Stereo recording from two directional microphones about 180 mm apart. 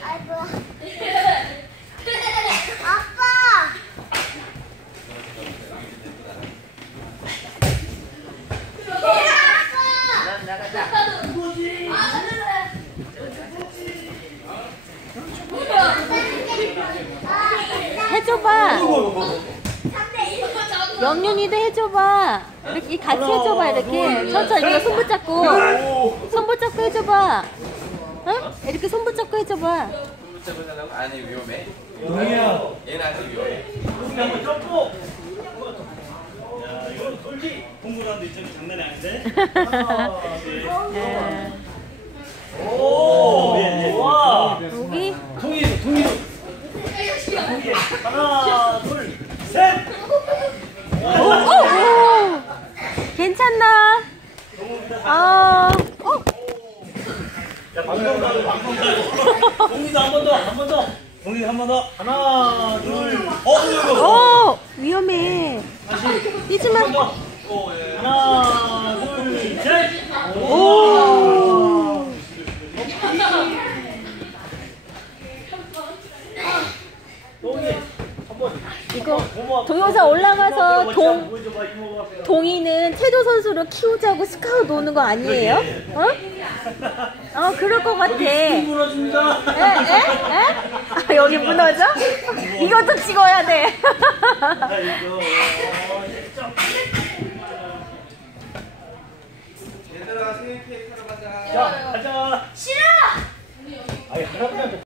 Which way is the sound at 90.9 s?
10° left (ahead or behind).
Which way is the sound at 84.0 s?
20° left (ahead or behind).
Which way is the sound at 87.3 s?
15° left (ahead or behind).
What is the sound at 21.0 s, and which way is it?
A woman's voice, centre (ahead or behind).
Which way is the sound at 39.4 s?
Centre (ahead or behind).